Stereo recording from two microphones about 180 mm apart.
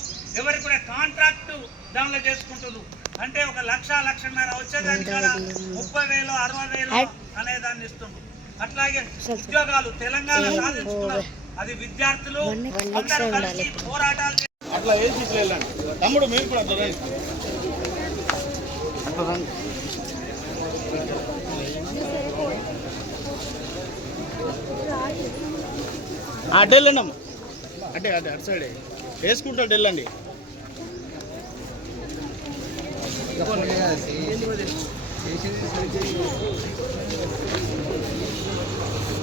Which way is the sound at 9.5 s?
5° left (ahead or behind).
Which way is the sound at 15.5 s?
45° right (ahead or behind).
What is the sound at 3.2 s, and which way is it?
A man's voice, 5° left (ahead or behind).